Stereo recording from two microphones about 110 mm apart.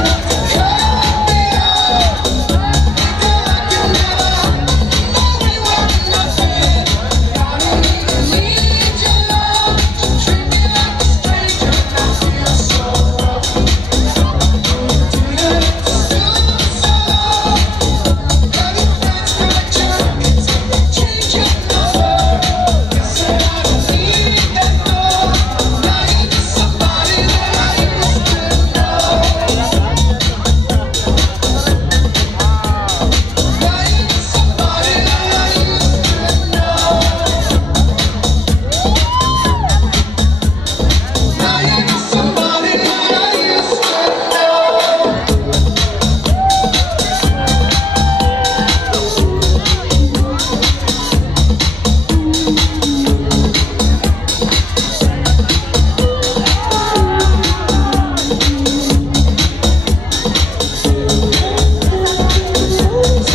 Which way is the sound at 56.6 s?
5° left (ahead or behind).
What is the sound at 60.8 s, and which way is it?
Music, 5° right (ahead or behind).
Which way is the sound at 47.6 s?
60° right (ahead or behind).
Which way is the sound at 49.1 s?
Centre (ahead or behind).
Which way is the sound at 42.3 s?
Centre (ahead or behind).